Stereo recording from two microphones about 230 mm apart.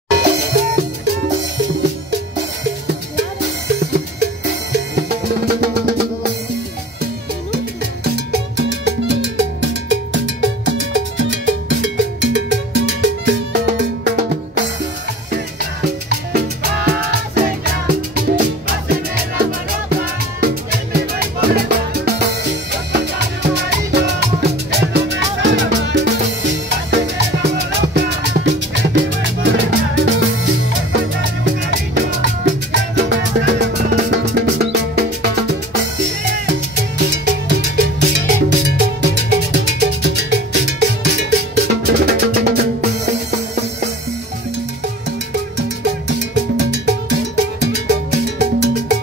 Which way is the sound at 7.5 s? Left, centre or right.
Right.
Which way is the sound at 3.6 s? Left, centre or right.
Right.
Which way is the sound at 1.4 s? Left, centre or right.
Right.